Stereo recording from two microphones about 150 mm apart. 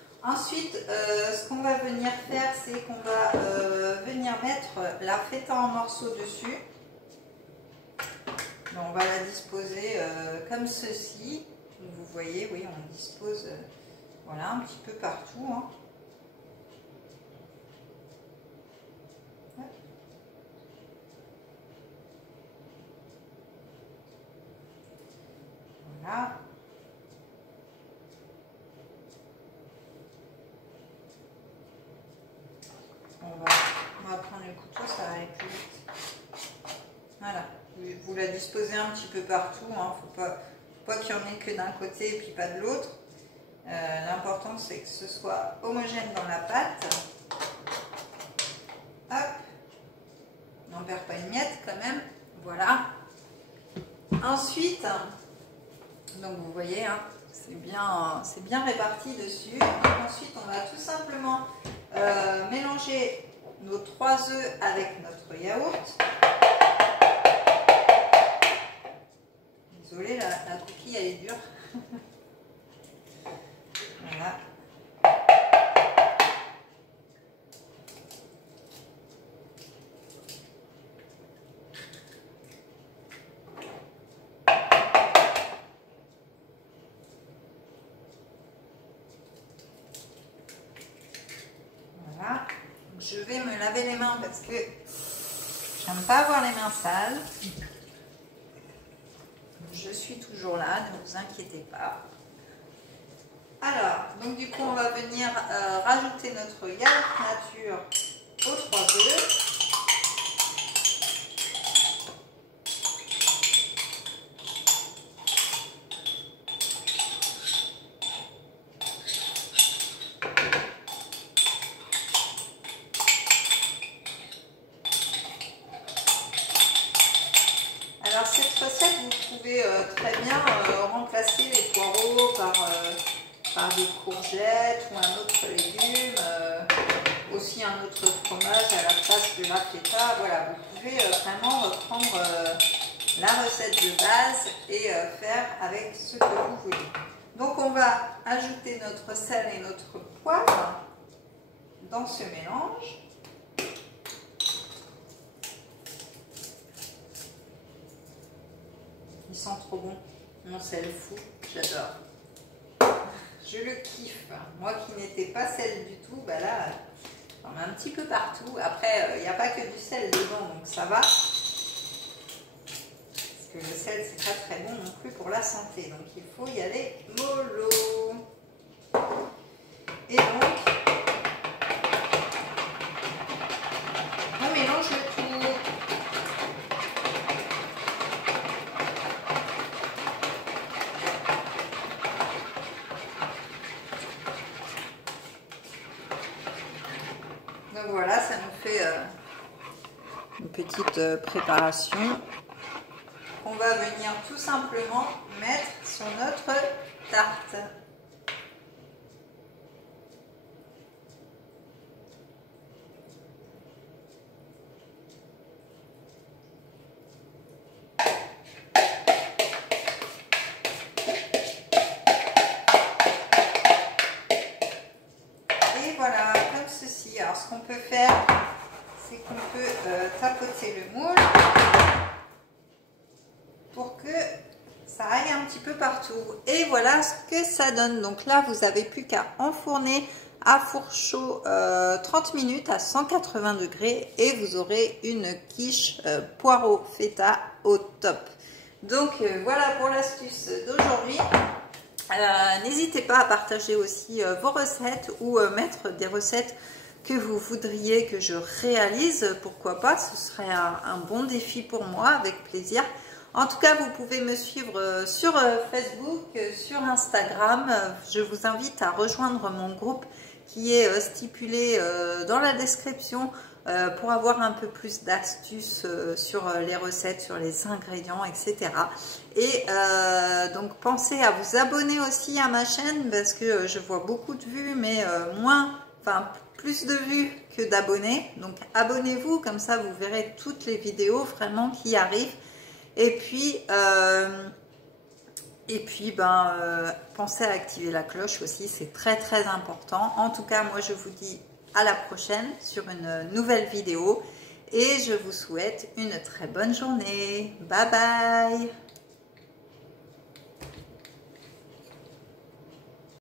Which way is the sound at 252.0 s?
20° left (ahead or behind).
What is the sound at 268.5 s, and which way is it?
Speech, 20° left (ahead or behind).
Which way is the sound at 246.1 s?
25° left (ahead or behind).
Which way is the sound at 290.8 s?
20° left (ahead or behind).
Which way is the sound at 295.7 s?
20° left (ahead or behind).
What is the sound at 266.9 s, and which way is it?
A woman's voice, 15° left (ahead or behind).